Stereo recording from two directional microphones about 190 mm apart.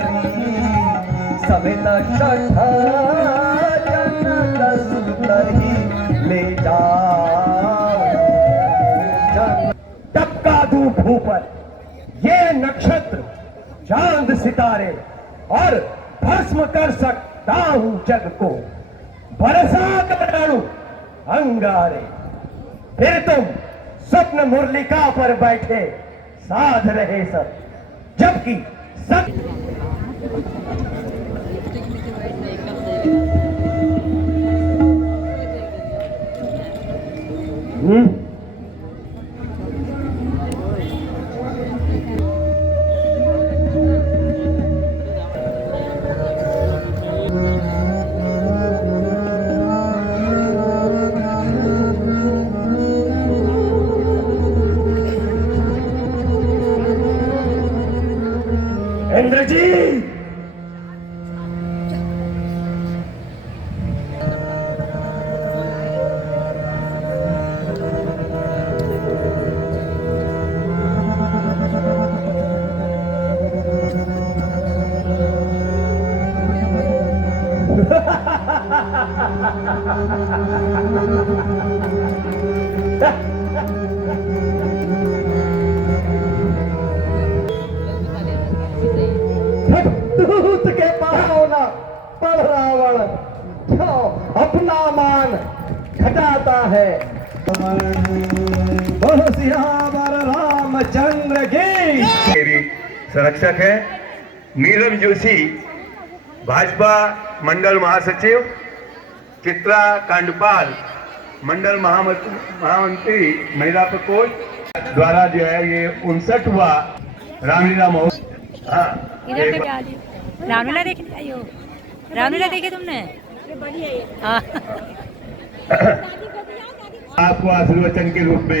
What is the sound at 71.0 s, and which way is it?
Music, 30° right (ahead or behind).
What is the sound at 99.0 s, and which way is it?
Music, 50° left (ahead or behind).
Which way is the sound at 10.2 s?
30° right (ahead or behind).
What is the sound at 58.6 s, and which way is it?
Music, 30° right (ahead or behind).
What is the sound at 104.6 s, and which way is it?
A man's voice, 55° left (ahead or behind).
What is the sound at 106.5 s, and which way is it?
A man's voice, 35° left (ahead or behind).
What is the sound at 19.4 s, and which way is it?
A man's voice, 30° right (ahead or behind).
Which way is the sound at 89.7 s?
30° right (ahead or behind).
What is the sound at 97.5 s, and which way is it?
A man's voice, 50° left (ahead or behind).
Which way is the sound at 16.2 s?
30° right (ahead or behind).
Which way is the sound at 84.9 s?
30° right (ahead or behind).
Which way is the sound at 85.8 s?
30° right (ahead or behind).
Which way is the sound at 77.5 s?
30° right (ahead or behind).